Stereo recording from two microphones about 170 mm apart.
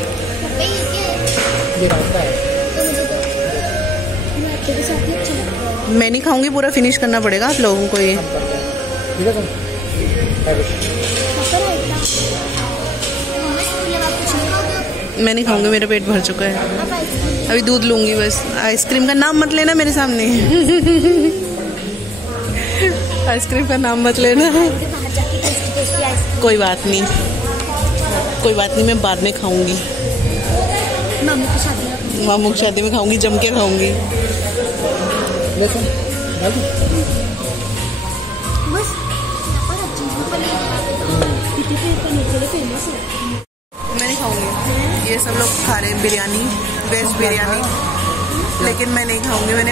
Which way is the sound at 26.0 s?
20° left (ahead or behind).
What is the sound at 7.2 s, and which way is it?
Speech, centre (ahead or behind).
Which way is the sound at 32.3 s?
40° left (ahead or behind).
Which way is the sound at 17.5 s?
20° left (ahead or behind).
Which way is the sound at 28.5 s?
35° left (ahead or behind).